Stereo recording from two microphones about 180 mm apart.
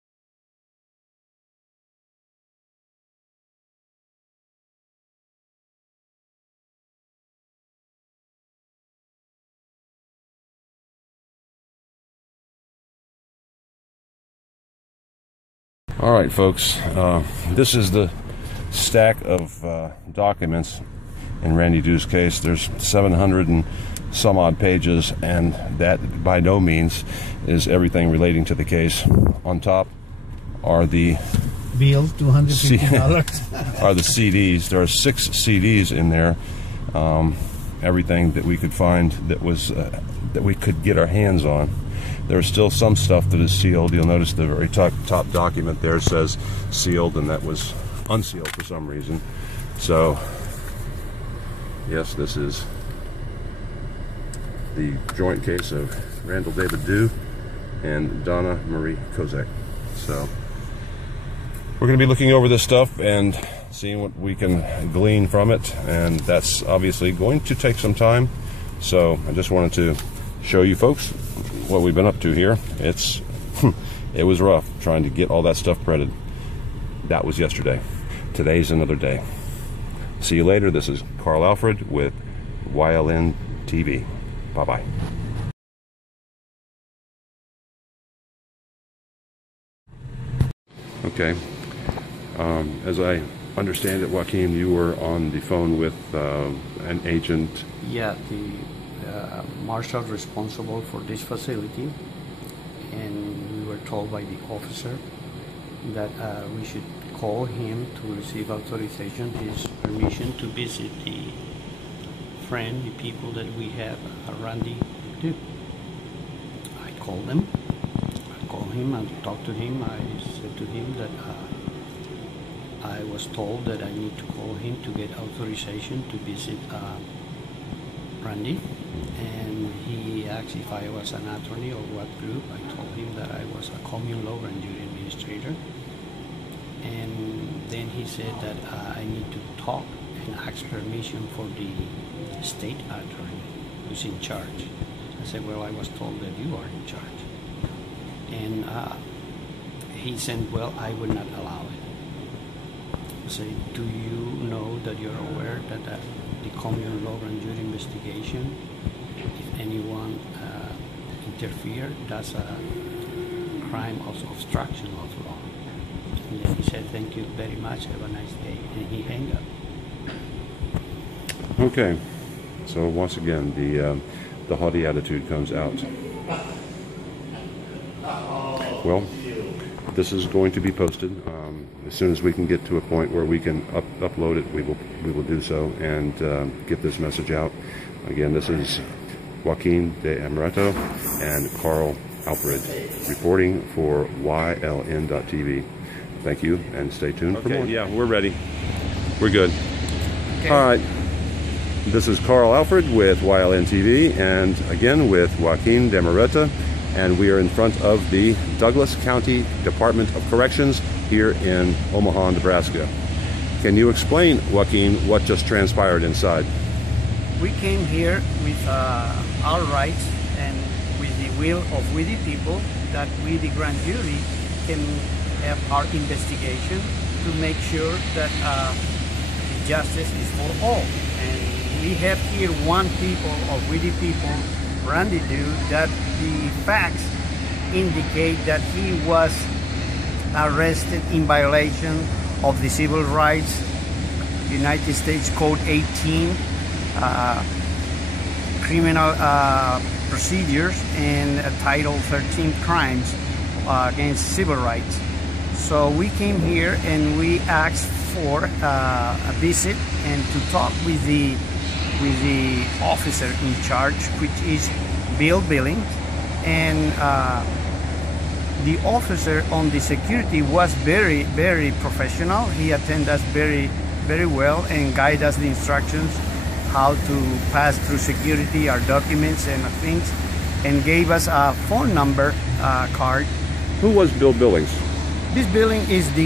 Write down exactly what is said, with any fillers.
All right, folks, uh, this is the stack of uh, documents in Randy Du's case. There's seven hundred and some odd pages, and that by no means is everything relating to the case. On top are the bill, two hundred fifty dollars. Are the C Ds. There are six C Ds in there. Um, everything that we could find that was uh, that we could get our hands on. There's still some stuff that is sealed. You'll notice the very top, top document there says sealed, and that was unsealed for some reason. So, yes, this is the joint case of Randall David Du and Donna Marie Kozak. So, we're going to be looking over this stuff and seeing what we can glean from it, and that's obviously going to take some time. So, I just wanted to show you folks what we've been up to here. It's it was rough trying to get all that stuff printed. That was yesterday. Today's another day. See you later. This is Carl Alfred with Y L N T V. Bye bye. Okay. Um, as I understand it, Joaquin, you were on the phone with uh, an agent. Yeah, the Uh, marshal responsible for this facility, and we were told by the officer that uh, we should call him to receive authorization, his permission to visit the friend, the people that we have, uh, Randy Du. I called him, I called him and talked to him. I said to him that uh, I was told that I need to call him to get authorization to visit uh, Randy, and he asked if I was an attorney or what group. I told him that I was a common law grand jury administrator, and then he said that uh, I need to talk and ask permission for the state attorney who's in charge. I said, well, I was told that you are in charge, and uh, he said, well, I would not allow it. I said, do you know that you're aware that uh, the common law grand jury investigation, if anyone uh, interfered, that's a crime of obstruction of law. And then he said, thank you very much, have a nice day, and he hung up. Okay, so once again, the, um, the haughty attitude comes out. Well, this is going to be posted. Um, as soon as we can get to a point where we can up, upload it, we will we will do so and uh, get this message out. Again, this is Joaquin de Amaretto and Carl Alfred reporting for Y L N dot T V. Thank you, and stay tuned okay, for more. Yeah, we're ready. We're good. Okay. All right. This is Carl Alfred with Y L N T V, and again with Joaquin de Amaretto. And we are in front of the Douglas County Department of Corrections here in Omaha, Nebraska. Can you explain, Joaquin, what just transpired inside? We came here with uh, our rights and with the will of we the people that we, the grand jury, can have our investigation to make sure that uh, the justice is for all. And we have here one people of we the people, Randy Du, that the facts indicate that he was arrested in violation of the civil rights, United States Code eighteen, uh, criminal uh, procedures, and uh, Title thirteen crimes uh, against civil rights. So we came here and we asked for uh, a visit and to talk with the with the officer in charge, which is Bill Billings, and uh, the officer on the security was very, very professional. He attended us very, very well and guided us the instructions how to pass through security, our documents and things, and gave us a phone number uh, card. Who was Bill Billings? This Billings is the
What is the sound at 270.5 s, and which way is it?
Speech, centre (ahead or behind).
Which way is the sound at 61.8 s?
40° left (ahead or behind).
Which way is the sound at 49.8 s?
25° left (ahead or behind).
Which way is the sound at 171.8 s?
5° left (ahead or behind).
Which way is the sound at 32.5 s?
35° left (ahead or behind).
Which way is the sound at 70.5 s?
35° left (ahead or behind).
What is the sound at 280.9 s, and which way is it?
Speech, centre (ahead or behind).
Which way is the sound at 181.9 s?
10° left (ahead or behind).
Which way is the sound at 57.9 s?
5° left (ahead or behind).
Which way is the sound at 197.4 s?
10° left (ahead or behind).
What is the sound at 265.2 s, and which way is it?
Speech, centre (ahead or behind).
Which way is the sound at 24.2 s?
30° left (ahead or behind).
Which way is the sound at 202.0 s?
15° left (ahead or behind).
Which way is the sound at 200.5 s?
15° left (ahead or behind).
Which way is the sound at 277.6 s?
Centre (ahead or behind).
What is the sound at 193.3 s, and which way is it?
Speech, 5° left (ahead or behind).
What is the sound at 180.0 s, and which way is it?
Speech, 5° left (ahead or behind).